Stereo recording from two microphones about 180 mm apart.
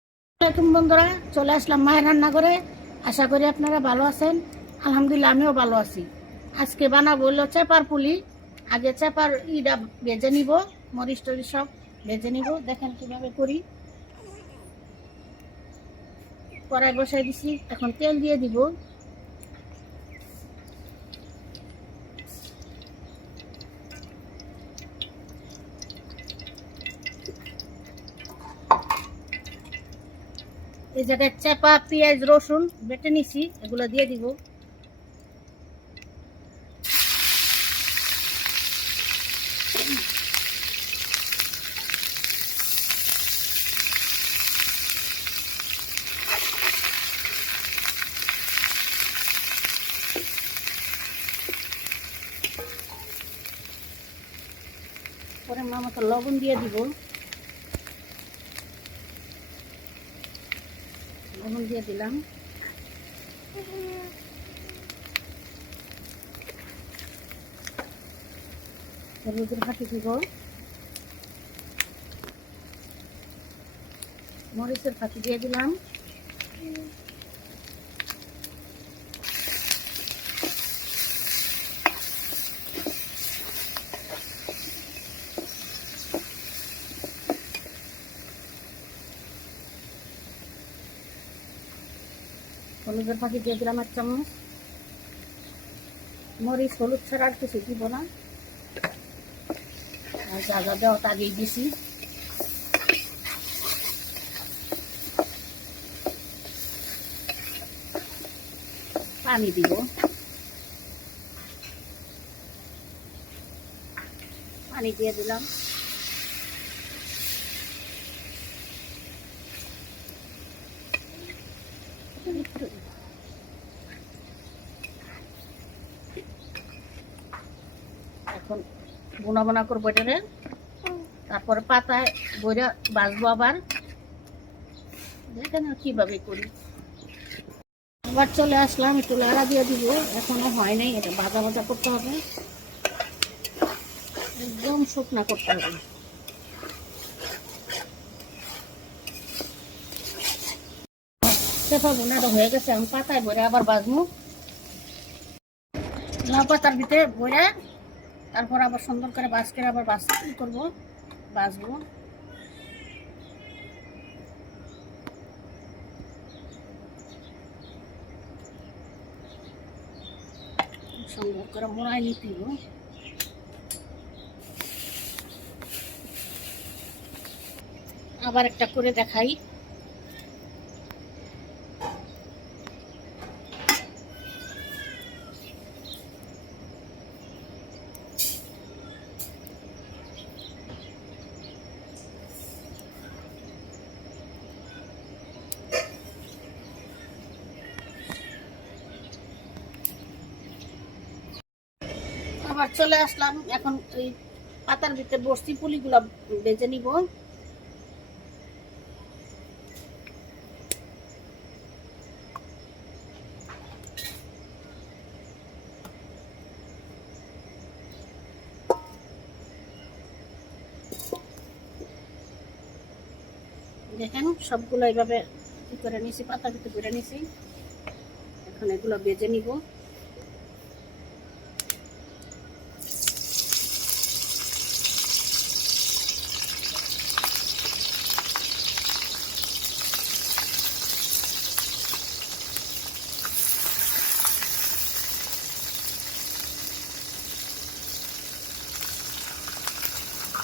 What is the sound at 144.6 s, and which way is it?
Speech, 40° right (ahead or behind).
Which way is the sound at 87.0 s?
20° left (ahead or behind).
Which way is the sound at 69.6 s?
15° right (ahead or behind).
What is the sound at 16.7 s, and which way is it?
Speech, 35° right (ahead or behind).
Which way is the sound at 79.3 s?
15° left (ahead or behind).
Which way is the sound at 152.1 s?
40° right (ahead or behind).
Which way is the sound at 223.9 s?
40° right (ahead or behind).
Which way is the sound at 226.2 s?
10° left (ahead or behind).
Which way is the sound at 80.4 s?
20° left (ahead or behind).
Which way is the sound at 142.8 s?
10° left (ahead or behind).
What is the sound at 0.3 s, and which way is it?
Speech, 35° right (ahead or behind).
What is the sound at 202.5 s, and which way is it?
A woman's voice, 20° right (ahead or behind).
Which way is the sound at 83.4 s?
15° left (ahead or behind).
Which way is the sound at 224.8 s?
10° left (ahead or behind).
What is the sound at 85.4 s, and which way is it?
Bird, 15° left (ahead or behind).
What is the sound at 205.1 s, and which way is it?
Speech, 35° right (ahead or behind).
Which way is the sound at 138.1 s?
40° right (ahead or behind).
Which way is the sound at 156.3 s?
55° left (ahead or behind).